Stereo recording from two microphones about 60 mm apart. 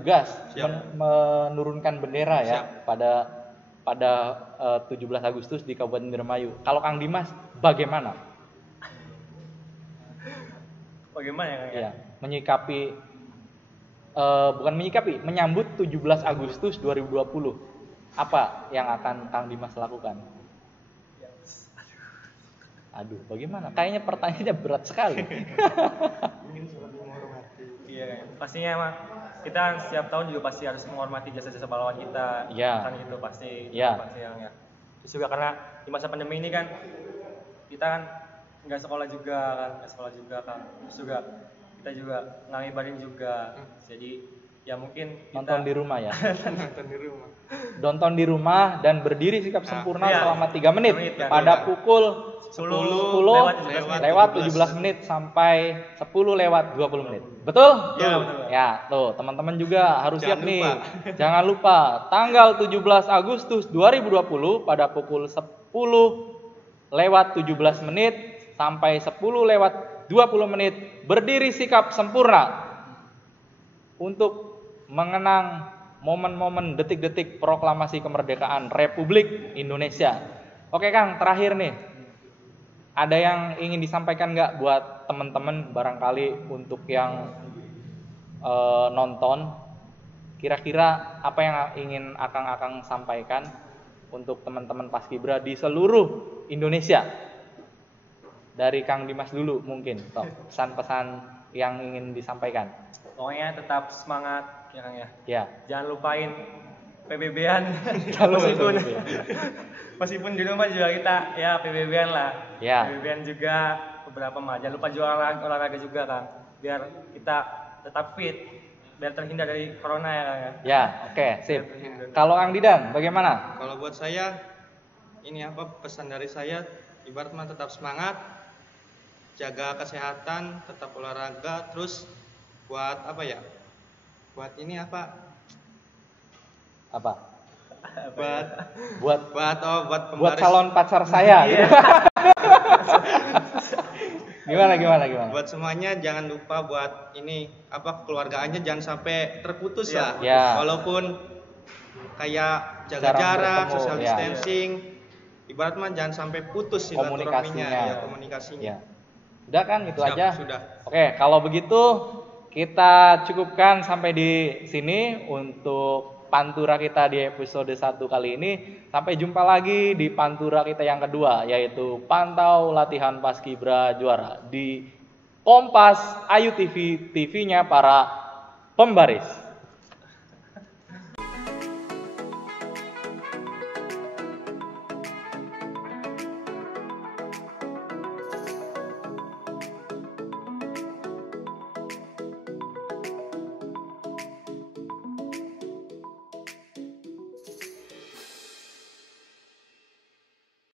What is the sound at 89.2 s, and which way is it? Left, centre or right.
A man's voice, centre.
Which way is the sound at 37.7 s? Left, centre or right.
Left.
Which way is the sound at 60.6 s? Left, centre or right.
Centre.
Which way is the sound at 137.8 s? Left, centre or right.
Left.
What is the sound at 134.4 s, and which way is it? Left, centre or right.
A man's voice, centre.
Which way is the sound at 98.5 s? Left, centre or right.
Centre.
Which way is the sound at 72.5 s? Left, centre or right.
Centre.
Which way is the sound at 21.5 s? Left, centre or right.
Left.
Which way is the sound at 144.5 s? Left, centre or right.
Right.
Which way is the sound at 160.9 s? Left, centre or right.
Centre.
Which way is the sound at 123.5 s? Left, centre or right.
Centre.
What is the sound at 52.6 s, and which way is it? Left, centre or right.
Mantra, left.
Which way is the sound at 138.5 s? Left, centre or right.
Left.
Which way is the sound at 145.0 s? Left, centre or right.
Centre.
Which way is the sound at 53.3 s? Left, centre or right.
Left.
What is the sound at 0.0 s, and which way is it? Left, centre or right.
A man's voice, centre.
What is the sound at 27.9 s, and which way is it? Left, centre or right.
A man's voice, left.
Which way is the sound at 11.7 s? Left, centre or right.
Centre.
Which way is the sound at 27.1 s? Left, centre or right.
Centre.